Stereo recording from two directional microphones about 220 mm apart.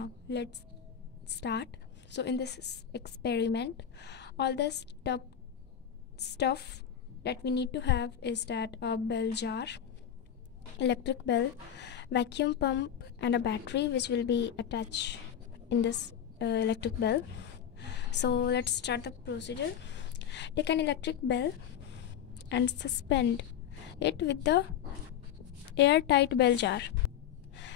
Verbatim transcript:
let's start. So in this experiment, all the stuff stuff that we need to have is that a bell jar, electric bell, vacuum pump, and a battery which will be attached in this uh, electric bell. So let's start the procedure. Take an electric bell and suspend it with the airtight bell jar.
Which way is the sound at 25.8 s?
50° left (ahead or behind).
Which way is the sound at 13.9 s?
50° left (ahead or behind).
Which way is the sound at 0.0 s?
50° left (ahead or behind).